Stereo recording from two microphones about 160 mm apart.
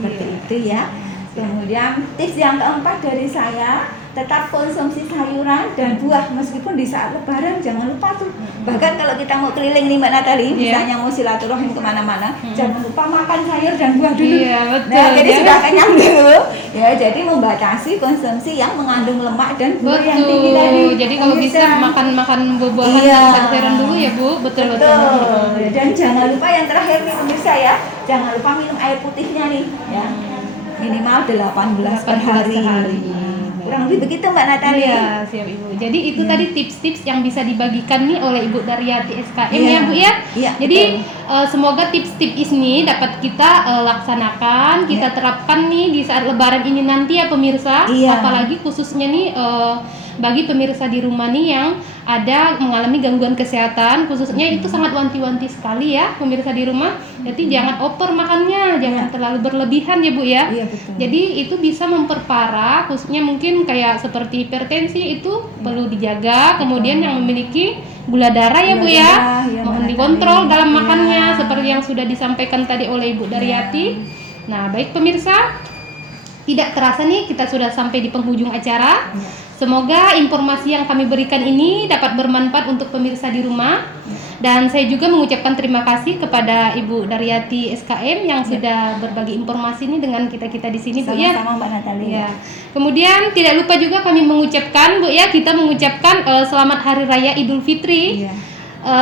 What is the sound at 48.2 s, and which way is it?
A woman's voice, 40° right (ahead or behind).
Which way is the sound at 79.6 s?
40° right (ahead or behind).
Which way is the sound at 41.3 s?
45° right (ahead or behind).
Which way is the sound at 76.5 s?
45° right (ahead or behind).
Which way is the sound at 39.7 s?
35° right (ahead or behind).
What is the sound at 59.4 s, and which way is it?
A woman's voice, 40° right (ahead or behind).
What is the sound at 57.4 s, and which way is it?
A woman's voice, 40° right (ahead or behind).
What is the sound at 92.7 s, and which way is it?
A woman's voice, 45° right (ahead or behind).